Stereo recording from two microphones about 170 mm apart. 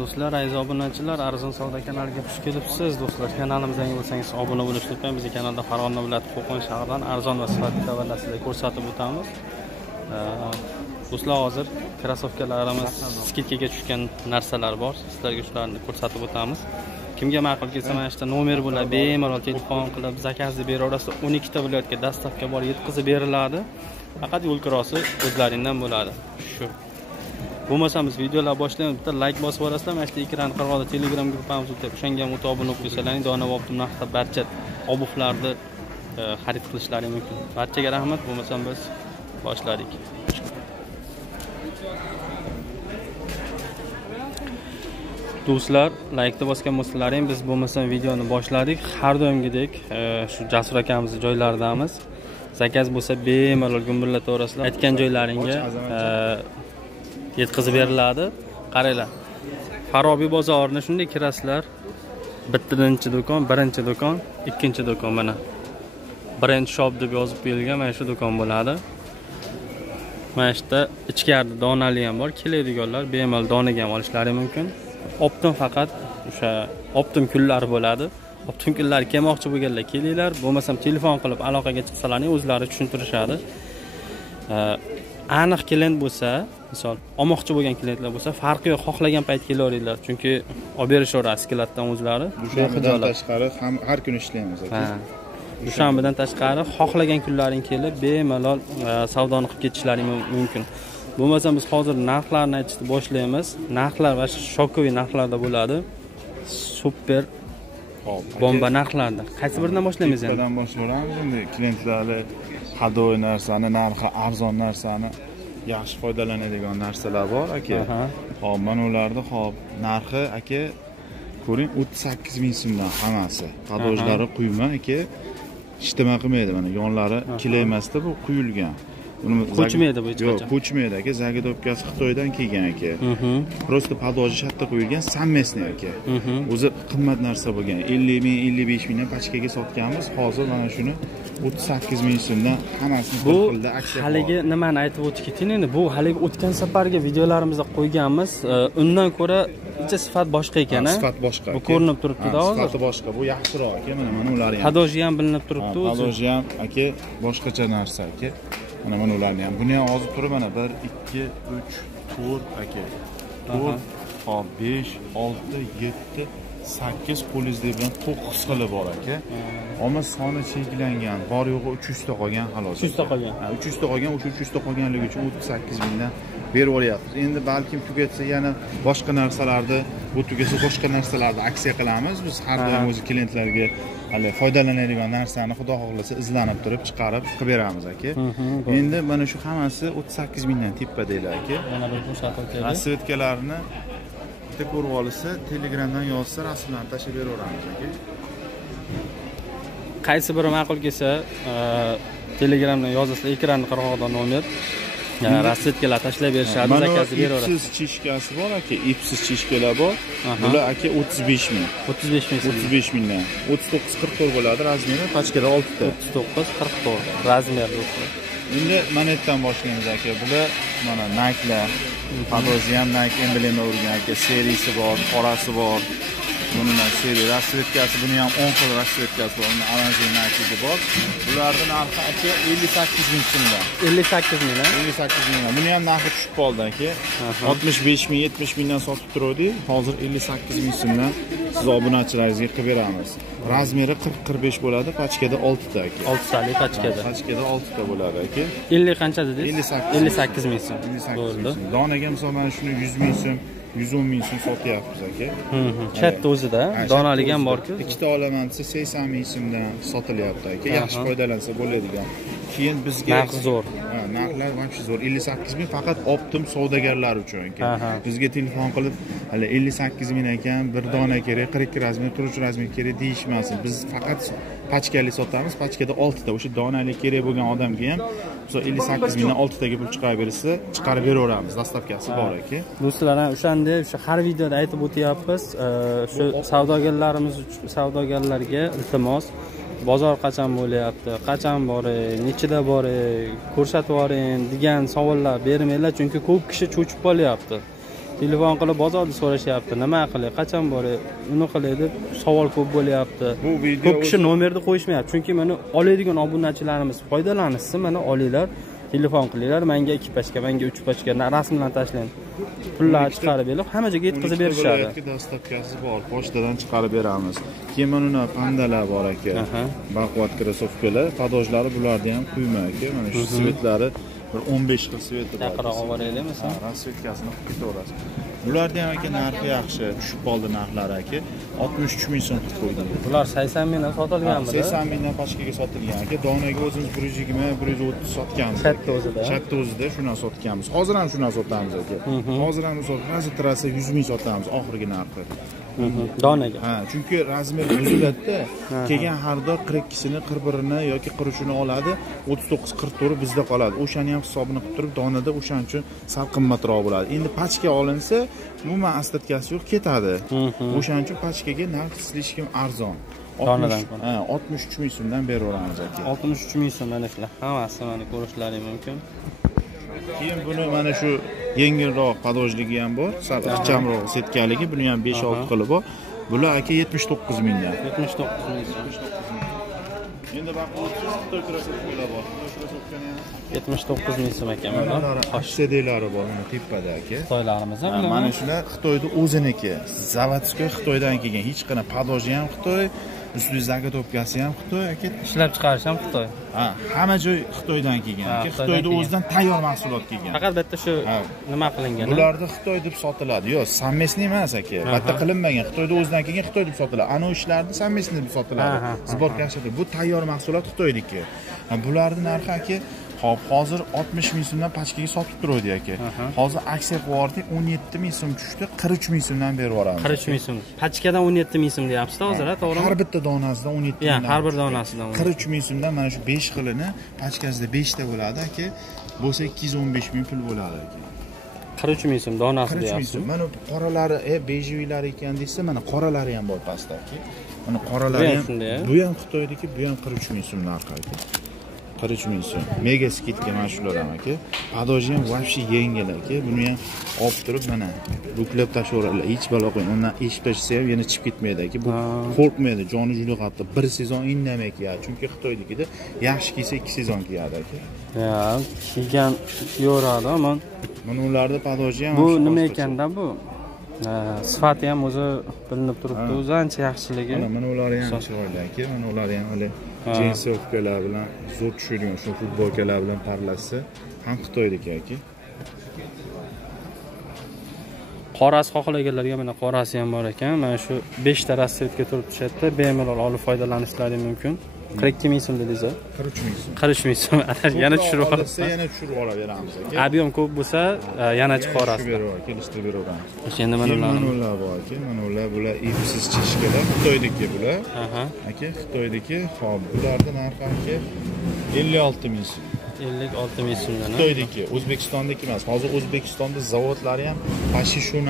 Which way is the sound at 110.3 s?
75° right (ahead or behind).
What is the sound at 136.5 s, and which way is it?
Speech, 55° right (ahead or behind).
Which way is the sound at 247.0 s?
70° right (ahead or behind).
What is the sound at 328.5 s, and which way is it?
Speech, 40° right (ahead or behind).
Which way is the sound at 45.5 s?
5° right (ahead or behind).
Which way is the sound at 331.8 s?
40° right (ahead or behind).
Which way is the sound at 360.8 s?
45° right (ahead or behind).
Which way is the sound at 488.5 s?
75° right (ahead or behind).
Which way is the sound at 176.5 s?
25° right (ahead or behind).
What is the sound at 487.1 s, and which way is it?
Speech, 5° right (ahead or behind).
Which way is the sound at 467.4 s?
65° right (ahead or behind).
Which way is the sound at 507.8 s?
65° right (ahead or behind).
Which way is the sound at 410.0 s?
45° right (ahead or behind).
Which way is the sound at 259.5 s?
70° right (ahead or behind).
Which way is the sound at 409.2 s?
70° right (ahead or behind).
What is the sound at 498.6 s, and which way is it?
Speech, 70° right (ahead or behind).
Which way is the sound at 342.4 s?
50° right (ahead or behind).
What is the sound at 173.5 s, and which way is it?
Speech, 35° right (ahead or behind).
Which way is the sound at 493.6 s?
5° left (ahead or behind).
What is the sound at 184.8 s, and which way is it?
Speech, 70° right (ahead or behind).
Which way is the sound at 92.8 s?
65° right (ahead or behind).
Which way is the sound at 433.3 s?
55° right (ahead or behind).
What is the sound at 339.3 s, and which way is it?
Speech, 55° right (ahead or behind).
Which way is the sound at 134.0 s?
50° right (ahead or behind).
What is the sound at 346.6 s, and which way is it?
Speech, 45° right (ahead or behind).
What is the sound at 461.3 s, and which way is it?
A man's voice, 65° right (ahead or behind).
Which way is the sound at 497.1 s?
60° right (ahead or behind).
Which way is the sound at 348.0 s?
40° right (ahead or behind).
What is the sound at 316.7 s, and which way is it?
Speech, 35° right (ahead or behind).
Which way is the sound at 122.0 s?
60° right (ahead or behind).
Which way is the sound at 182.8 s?
55° right (ahead or behind).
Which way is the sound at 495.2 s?
55° right (ahead or behind).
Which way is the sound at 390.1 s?
40° right (ahead or behind).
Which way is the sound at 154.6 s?
5° right (ahead or behind).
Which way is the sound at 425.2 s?
50° right (ahead or behind).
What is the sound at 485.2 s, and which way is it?
Speech, 20° right (ahead or behind).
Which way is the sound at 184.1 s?
70° right (ahead or behind).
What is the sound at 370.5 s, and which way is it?
A man's voice, 55° right (ahead or behind).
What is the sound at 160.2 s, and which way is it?
Speech, 60° right (ahead or behind).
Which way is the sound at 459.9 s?
5° right (ahead or behind).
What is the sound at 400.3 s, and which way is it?
Speech, 5° left (ahead or behind).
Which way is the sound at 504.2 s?
55° right (ahead or behind).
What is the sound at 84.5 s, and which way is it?
A man's voice, centre (ahead or behind).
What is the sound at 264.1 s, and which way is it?
Speech, 70° right (ahead or behind).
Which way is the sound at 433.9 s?
65° right (ahead or behind).